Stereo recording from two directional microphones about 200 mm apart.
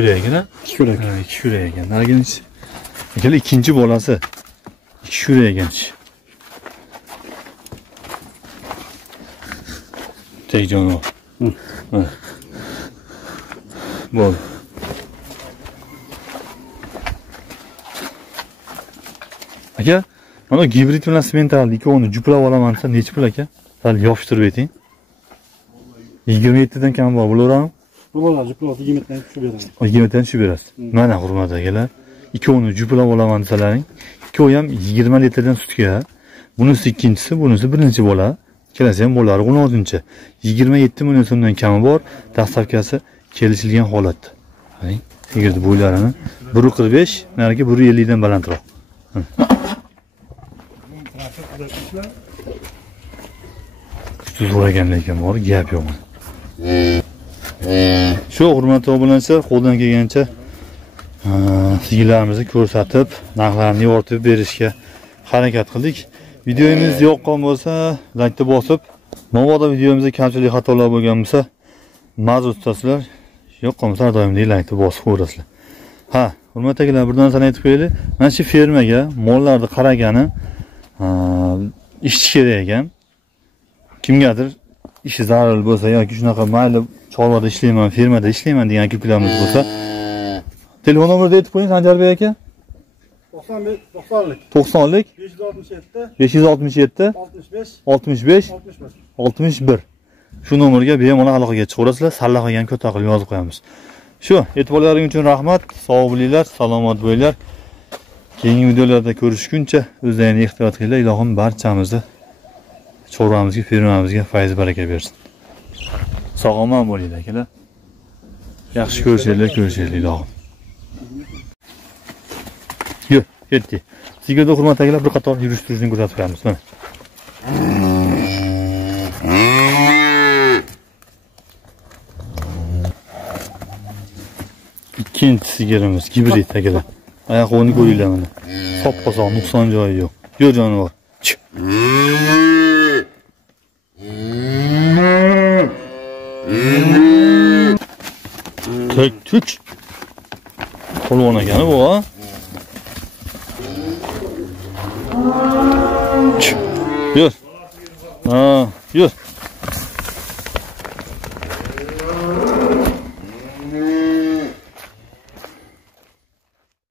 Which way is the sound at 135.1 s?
10° right (ahead or behind).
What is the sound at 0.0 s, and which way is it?
Speech, 55° left (ahead or behind).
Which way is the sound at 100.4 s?
5° right (ahead or behind).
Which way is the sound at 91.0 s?
15° right (ahead or behind).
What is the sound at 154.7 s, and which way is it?
Livestock, 10° right (ahead or behind).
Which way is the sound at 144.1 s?
60° left (ahead or behind).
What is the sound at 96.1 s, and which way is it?
Speech, 15° right (ahead or behind).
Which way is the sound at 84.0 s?
5° right (ahead or behind).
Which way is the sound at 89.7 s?
25° left (ahead or behind).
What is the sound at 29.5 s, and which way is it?
Speech, 10° right (ahead or behind).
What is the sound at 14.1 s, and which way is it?
Speech, 45° left (ahead or behind).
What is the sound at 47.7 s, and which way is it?
Speech, 5° right (ahead or behind).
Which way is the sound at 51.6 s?
35° right (ahead or behind).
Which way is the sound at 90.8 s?
5° right (ahead or behind).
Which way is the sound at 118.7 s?
5° left (ahead or behind).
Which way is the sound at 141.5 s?
55° left (ahead or behind).